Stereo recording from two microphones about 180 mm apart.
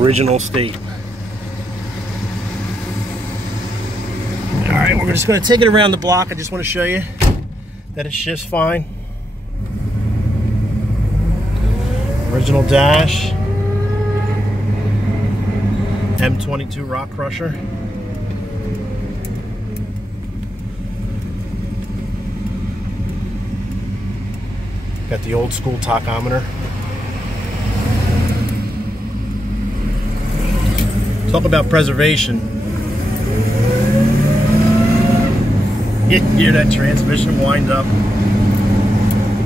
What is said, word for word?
Original state. All right, we're just going to take it around the block. I just want to show you that it shifts fine. Original dash. M twenty-two rock crusher. Got the old school tachometer. Talk about preservation. You hear that transmission wind up?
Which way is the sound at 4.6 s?
10° right (ahead or behind).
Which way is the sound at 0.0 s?
35° right (ahead or behind).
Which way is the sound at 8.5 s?
10° left (ahead or behind).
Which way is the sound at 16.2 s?
5° right (ahead or behind).